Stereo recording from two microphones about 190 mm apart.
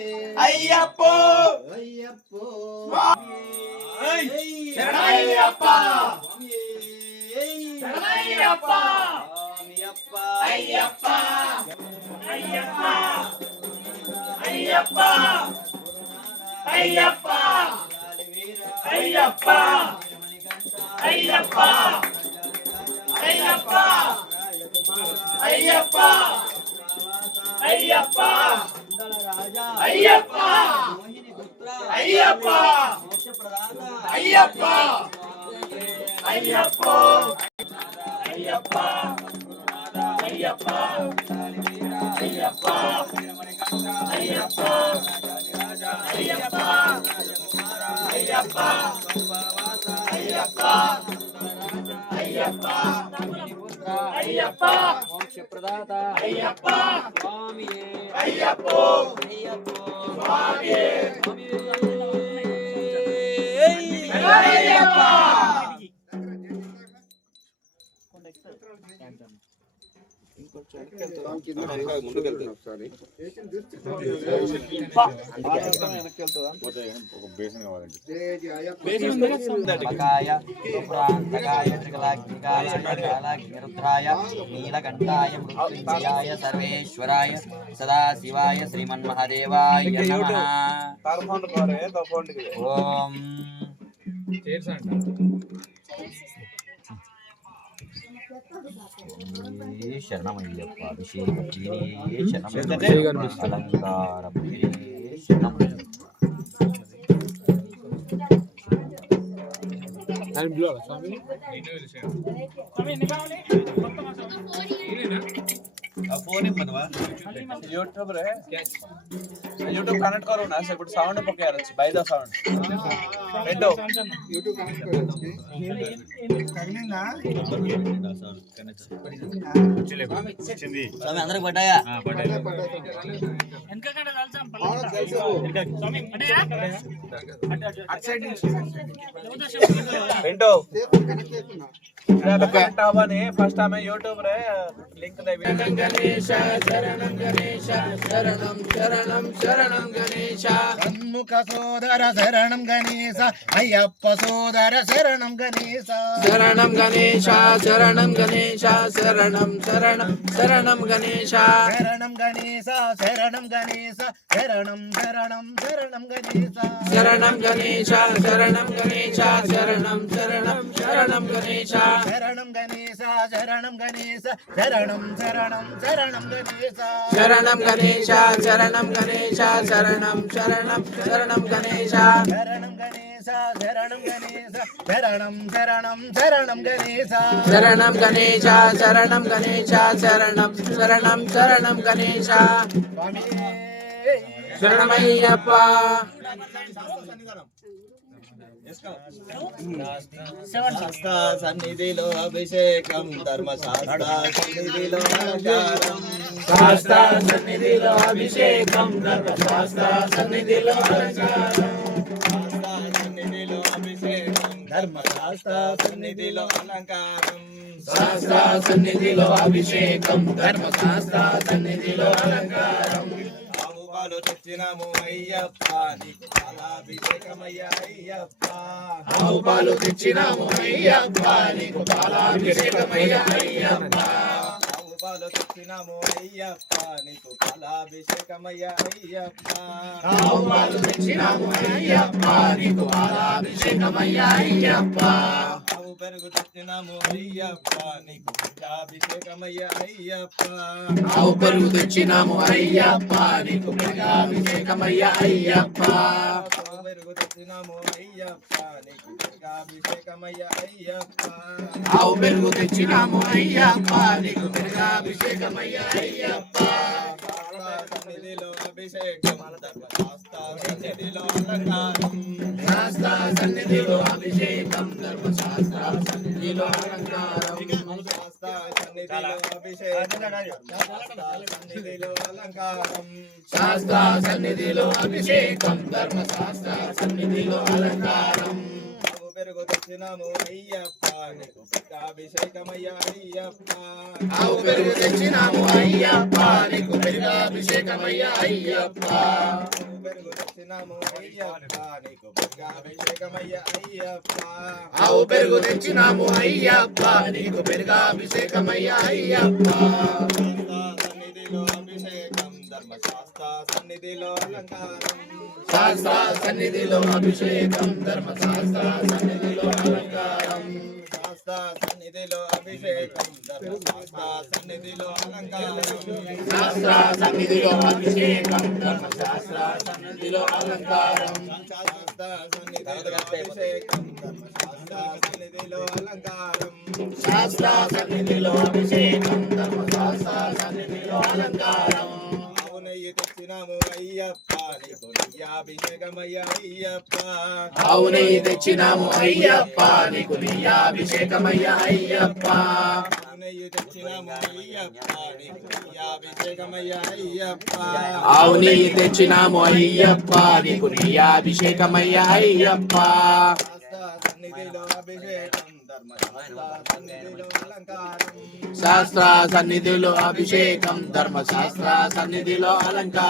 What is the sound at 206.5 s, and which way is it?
Choir, 60° right (ahead or behind).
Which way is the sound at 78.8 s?
45° left (ahead or behind).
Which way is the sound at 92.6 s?
25° right (ahead or behind).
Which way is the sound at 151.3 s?
60° right (ahead or behind).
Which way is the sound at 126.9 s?
15° left (ahead or behind).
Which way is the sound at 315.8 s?
65° right (ahead or behind).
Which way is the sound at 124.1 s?
50° right (ahead or behind).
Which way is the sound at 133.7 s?
55° left (ahead or behind).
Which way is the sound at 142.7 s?
5° left (ahead or behind).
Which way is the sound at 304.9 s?
65° right (ahead or behind).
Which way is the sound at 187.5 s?
20° left (ahead or behind).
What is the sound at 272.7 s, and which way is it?
Chant, 65° right (ahead or behind).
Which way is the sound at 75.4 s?
40° right (ahead or behind).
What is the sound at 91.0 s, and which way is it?
Speech, 15° left (ahead or behind).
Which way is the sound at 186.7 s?
60° right (ahead or behind).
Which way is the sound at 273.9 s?
55° left (ahead or behind).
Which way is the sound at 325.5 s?
35° right (ahead or behind).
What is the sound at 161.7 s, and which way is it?
Speech, 65° right (ahead or behind).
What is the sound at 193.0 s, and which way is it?
Speech, 60° right (ahead or behind).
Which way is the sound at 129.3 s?
45° right (ahead or behind).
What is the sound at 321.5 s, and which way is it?
Speech, 30° right (ahead or behind).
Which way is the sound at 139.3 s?
50° left (ahead or behind).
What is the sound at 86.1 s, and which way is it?
Speech, 25° right (ahead or behind).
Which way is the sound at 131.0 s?
30° right (ahead or behind).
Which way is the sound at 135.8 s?
35° left (ahead or behind).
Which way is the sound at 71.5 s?
40° right (ahead or behind).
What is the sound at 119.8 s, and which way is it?
A man's voice, 20° left (ahead or behind).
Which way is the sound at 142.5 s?
25° left (ahead or behind).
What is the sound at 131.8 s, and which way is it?
Speech, 50° right (ahead or behind).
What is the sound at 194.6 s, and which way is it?
Music, 25° right (ahead or behind).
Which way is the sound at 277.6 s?
50° left (ahead or behind).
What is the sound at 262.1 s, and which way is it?
Music, 50° right (ahead or behind).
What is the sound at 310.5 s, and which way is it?
Music, 35° right (ahead or behind).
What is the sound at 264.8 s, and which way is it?
Chant, 55° right (ahead or behind).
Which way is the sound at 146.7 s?
35° right (ahead or behind).